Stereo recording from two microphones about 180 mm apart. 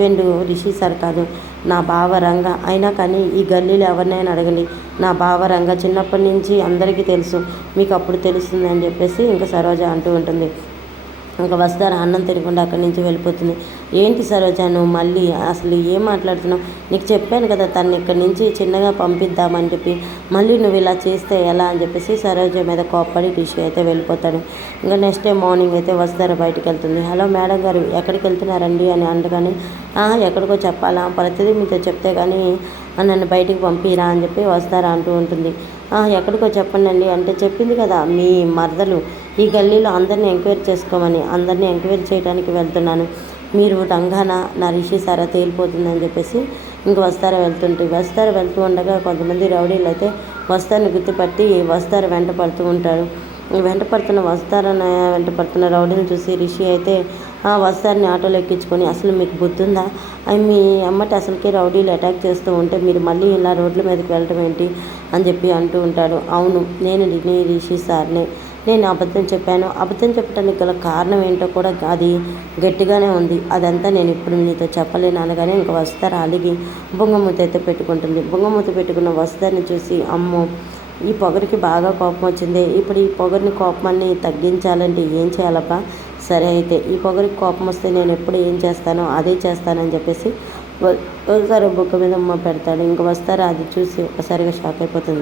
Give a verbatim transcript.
Husband Rishi sir కాదు, నా బావ రంగ. అయినా కానీ ఈ గల్లీలో ఎవరినైనా అడగండి, నా బావ రంగ చిన్నప్పటి నుంచి అందరికీ తెలుసు, మీకు అప్పుడు తెలుస్తుంది అని చెప్పేసి ఇంకా సరోజ అంటూ ఉంటుంది. ఇంకా వస్తారు అన్నం తినకుండా అక్కడి నుంచి వెళ్ళిపోతుంది. ఏంటి సరోజ నువ్వు మళ్ళీ అసలు ఏం మాట్లాడుతున్నావు? నీకు చెప్పాను కదా తను ఇక్కడి నుంచి చిన్నగా పంపిద్దామని చెప్పి, మళ్ళీ నువ్వు ఇలా చేస్తే ఎలా అని చెప్పేసి సరోజ మీద కోప్పడి రిషి అయితే వెళ్ళిపోతాడు. ఇంకా నెక్స్ట్ డే మార్నింగ్ అయితే వస్తారు బయటికి వెళ్తుంది. హలో మేడం గారు ఎక్కడికి వెళ్తున్నారండి అని అనగానే, ఎక్కడికో చెప్పాలా, ప్రతిదీ మీతో చెప్తే కానీ నన్ను బయటికి పంపిరా అని చెప్పి వస్తారా అంటూ ఉంటుంది. ఎక్కడికో చెప్పండి అండి అంటే, చెప్పింది కదా మీ మరదలు ఈ గల్లీలో అందరినీ ఎంక్వైరీ చేసుకోమని, అందరినీ ఎంక్వైరీ చేయడానికి వెళ్తున్నాను, మీరు రంగాన నా రిషి సారా తేలిపోతుందని చెప్పేసి ఇంక వస్తారా వెళ్తుంటే, వస్తారా వెళ్తూ ఉండగా కొంతమంది రౌడీలు అయితే వస్తారని గుర్తుపట్టి వస్తారా వెంట పడుతూ ఉంటారు. వెంట పడుతున్న వస్తారని వెంట పడుతున్న రౌడీని చూసి రిషి అయితే ఆ వస్తారని ఆటోలో ఎక్కించుకొని, అసలు మీకు బుద్ధుందా, అవి మీ అమ్మటి అసలుకే రౌడీలు అటాక్ చేస్తూ ఉంటే మీరు మళ్ళీ ఇలా రోడ్ల మీదకి వెళ్ళటం ఏంటి అని చెప్పి అంటూ ఉంటాడు. అవును నేను నీ రిషి సార్నే, నేను అబద్ధం చెప్పాను, అబద్ధం చెప్పడానికి గల కారణం ఏంటో కూడా అది గట్టిగానే ఉంది, అదంతా నేను ఇప్పుడు నీతో చెప్పలేను అనగానే ఇంకా వస్తారు అలిగి బొంగమూత అయితే పెట్టుకుంటుంది. బొంగమూత పెట్టుకున్న వస్తారని చూసి అమ్మో ఈ పొగరికి బాగా కోపం వచ్చింది, ఇప్పుడు ఈ పొగరిని కోపాన్ని తగ్గించాలంటే ఏం చేయాలబ్బా, సరే అయితే ఈ పొగరికి కోపం వస్తే నేను ఎప్పుడు ఏం చేస్తానో అదే చేస్తానని చెప్పేసి వస్తారు బుక్క మీద అమ్మ పెడతాడు. ఇంక వస్తారు అది చూసి ఒకసారిగా షాక్ అయిపోతుంది.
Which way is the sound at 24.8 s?
15° right (ahead or behind).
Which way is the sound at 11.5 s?
15° right (ahead or behind).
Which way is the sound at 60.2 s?
15° right (ahead or behind).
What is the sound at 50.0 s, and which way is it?
A woman's voice, 15° right (ahead or behind).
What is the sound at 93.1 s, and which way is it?
A woman's voice, 15° right (ahead or behind).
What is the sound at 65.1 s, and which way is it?
A woman's voice, 15° right (ahead or behind).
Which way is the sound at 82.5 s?
15° right (ahead or behind).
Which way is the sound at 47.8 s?
15° right (ahead or behind).